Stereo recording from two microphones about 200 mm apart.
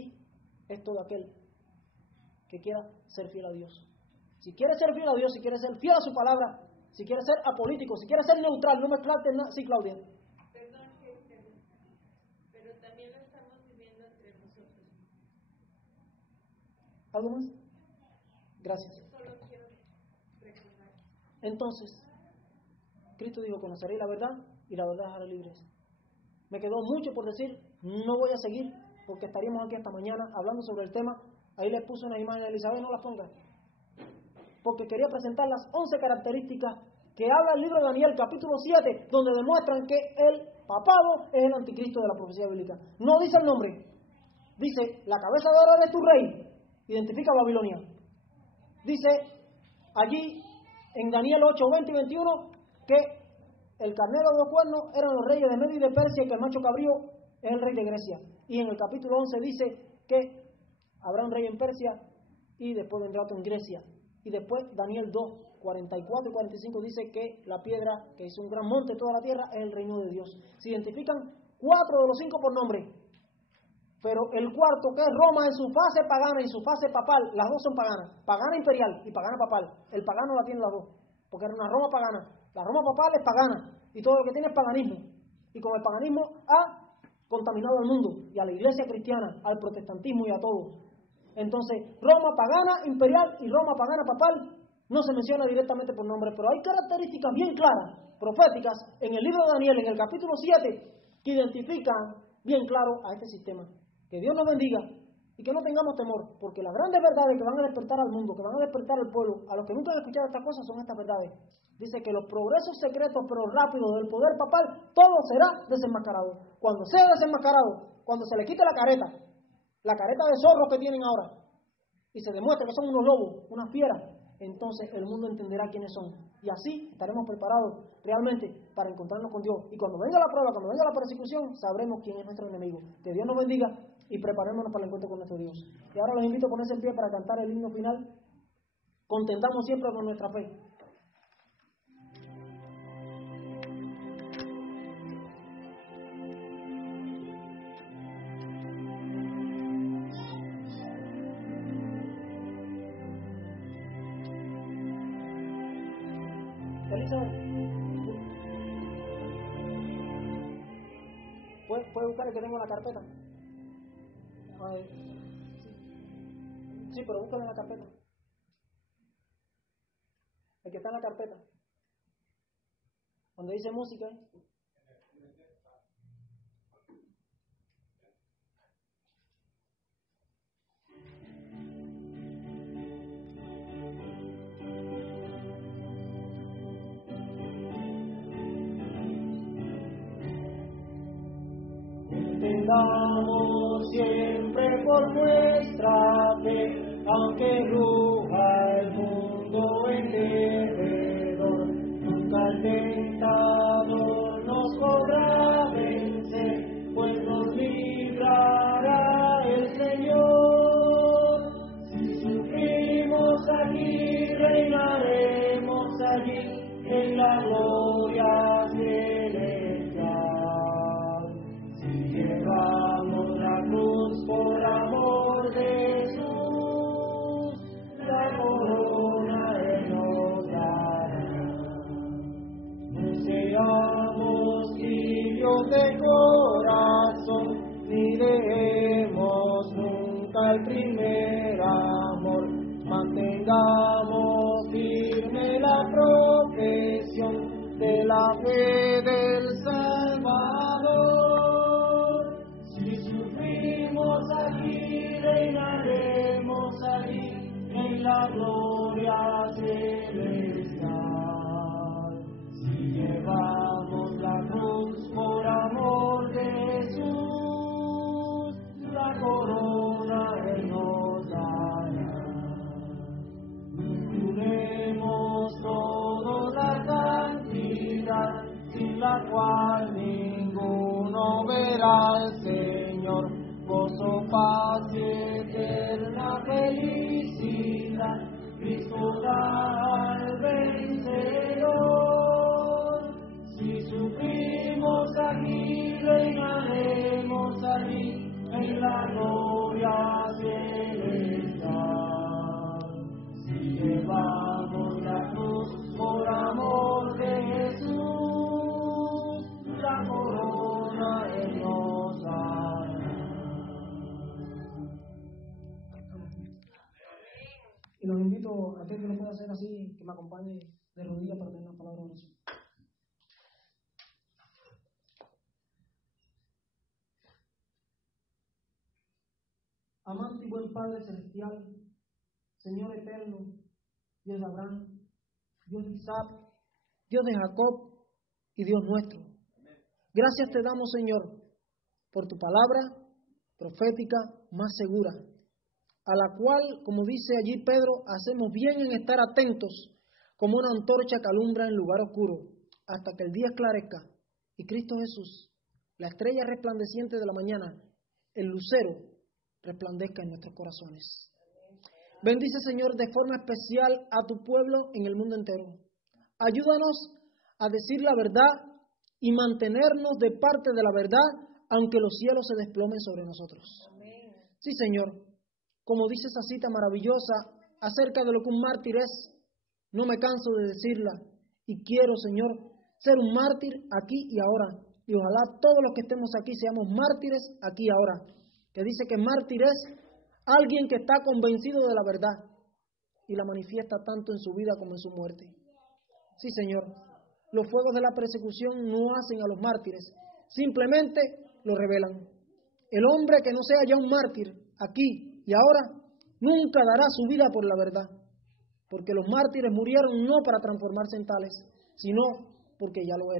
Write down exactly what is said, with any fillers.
es todo aquel que quiera ser fiel a Dios. Si quiere ser fiel a Dios, si quiere ser fiel a su palabra, si quiere ser apolítico, si quiere ser neutral, no mezclarte en nada. Sí, Claudia. Perdón, pero también lo estamos viviendo entre nosotros. ¿Algo más? Gracias. Solo quiero recordar. Entonces, Cristo dijo, conoceréis la verdad y la verdad os hará libres. Me quedó mucho por decir, no voy a seguir, porque estaríamos aquí hasta mañana hablando sobre el tema. Ahí les puse una imagen de Elizabeth, no las ponga. Porque quería presentar las once características que habla el libro de Daniel, capítulo siete, donde demuestran que el papado es el anticristo de la profecía bíblica. No dice el nombre, dice, la cabeza de oro de tu rey, identifica a Babilonia. Dice allí en Daniel ocho, veinte y veintiuno que el carnero de dos cuernos eran los reyes de Medio y de Persia y que el macho cabrío es el rey de Grecia. Y en el capítulo once dice que habrá un rey en Persia y después vendrá otro en Grecia. Y después Daniel dos, cuarenta y cuatro y cuarenta y cinco dice que la piedra, que es un gran monte de toda la tierra, es el reino de Dios. Se identifican cuatro de los cinco por nombre. Pero el cuarto, que es Roma, en su fase pagana y en su fase papal, las dos son paganas, pagana imperial y pagana papal. El pagano la tiene las dos, porque era una Roma pagana. La Roma papal es pagana y todo lo que tiene es paganismo. Y con el paganismo ha contaminado al mundo y a la iglesia cristiana, al protestantismo y a todos. Entonces, Roma pagana imperial y Roma pagana papal no se menciona directamente por nombre, pero hay características bien claras, proféticas, en el libro de Daniel, en el capítulo siete, que identifican bien claro a este sistema. Que Dios nos bendiga y que no tengamos temor, porque las grandes verdades que van a despertar al mundo, que van a despertar al pueblo, a los que nunca han escuchado estas cosas, son estas verdades. Dice que los progresos secretos pero rápidos del poder papal, todo será desenmascarado. Cuando sea desenmascarado, cuando se le quite la careta, la careta de zorros que tienen ahora, y se demuestre que son unos lobos, unas fieras, entonces el mundo entenderá quiénes son. Y así estaremos preparados realmente para encontrarnos con Dios. Y cuando venga la prueba, cuando venga la persecución, sabremos quién es nuestro enemigo. Que Dios nos bendiga y preparémonos para el encuentro con nuestro Dios. Y ahora los invito a ponerse en pie para cantar el himno final. Contendamos siempre con nuestra fe. ¿Puedes puede buscar el que tengo en la carpeta? Ay, sí. sí, pero búscalo en la carpeta. El que está en la carpeta. Donde dice música. ¿eh? Contendamos siempre por nuestra fe, aunque ruja el mundo en derredor, nunca el tentador nos podrá vencer, pues nos librará el Señor. Si sufrimos aquí, reinaremos allí en la gloria celestial. Si llevamos la cruz por amor de Jesús, la corona Él nos dará. No seamos tibios de corazón, ni dejemos nunca el primer amor. Mantengamos firme la profesión de la fe del Salvador. Si sufrimos aquí, reinaremos allí en la gloria celestial. Si llevamos la cruz por amor de Jesús, la corona Él nos dará. Incurremos toda la santidad, sin la cual ninguno verá al Señor. Gozo, paz y eterna felicidad, Cristo da al vencedor. Si sufrimos aquí, reinaremos allí en la gloria celestial. Si llevamos la cruz por amor de Jesús, la corona Él nos dará. Y los invito a aquel que lo pueda hacer así, que me acompañe de rodillas para tener la palabra de oración. Amante y buen Padre Celestial, Señor eterno, Dios de Abraham, Dios de Isaac, Dios de Jacob y Dios nuestro. Gracias te damos, Señor, por tu palabra profética más segura, a la cual, como dice allí Pedro, hacemos bien en estar atentos como una antorcha que alumbra en lugar oscuro, hasta que el día esclarezca y Cristo Jesús, la estrella resplandeciente de la mañana, el lucero, resplandezca en nuestros corazones. Bendice, Señor, de forma especial a tu pueblo en el mundo entero. Ayúdanos a decir la verdad y mantenernos de parte de la verdad, aunque los cielos se desplomen sobre nosotros. Amén. Sí, Señor, como dice esa cita maravillosa acerca de lo que un mártir es, no me canso de decirla y quiero, Señor, ser un mártir aquí y ahora. Y ojalá todos los que estemos aquí seamos mártires aquí y ahora. Que dice que mártir es alguien que está convencido de la verdad y la manifiesta tanto en su vida como en su muerte. Sí, Señor, los fuegos de la persecución no hacen a los mártires, simplemente lo revelan. El hombre que no sea ya un mártir aquí y ahora nunca dará su vida por la verdad, porque los mártires murieron no para transformarse en tales, sino porque ya lo eran.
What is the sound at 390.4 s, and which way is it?
A man's voice, 65° right (ahead or behind).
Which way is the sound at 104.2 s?
30° left (ahead or behind).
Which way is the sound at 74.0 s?
30° left (ahead or behind).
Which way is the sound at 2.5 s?
30° left (ahead or behind).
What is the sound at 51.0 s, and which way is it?
A woman's voice, 25° left (ahead or behind).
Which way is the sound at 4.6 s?
30° left (ahead or behind).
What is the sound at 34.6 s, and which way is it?
A woman's voice, 25° left (ahead or behind).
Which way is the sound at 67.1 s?
25° left (ahead or behind).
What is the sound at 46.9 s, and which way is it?
A woman's voice, 30° left (ahead or behind).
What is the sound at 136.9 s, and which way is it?
A man's voice, 20° left (ahead or behind).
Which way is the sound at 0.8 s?
30° left (ahead or behind).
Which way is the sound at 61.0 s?
30° left (ahead or behind).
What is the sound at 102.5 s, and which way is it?
A man's voice, 25° left (ahead or behind).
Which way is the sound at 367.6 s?
65° right (ahead or behind).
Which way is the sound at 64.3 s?
30° left (ahead or behind).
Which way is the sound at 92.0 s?
25° left (ahead or behind).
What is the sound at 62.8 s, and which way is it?
A woman's voice, 25° left (ahead or behind).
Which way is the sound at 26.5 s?
30° left (ahead or behind).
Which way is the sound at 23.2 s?
25° left (ahead or behind).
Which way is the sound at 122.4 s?
25° left (ahead or behind).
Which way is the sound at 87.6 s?
25° left (ahead or behind).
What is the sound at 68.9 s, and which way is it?
A man's voice, 30° left (ahead or behind).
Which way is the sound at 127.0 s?
25° left (ahead or behind).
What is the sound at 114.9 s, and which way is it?
A man's voice, 20° left (ahead or behind).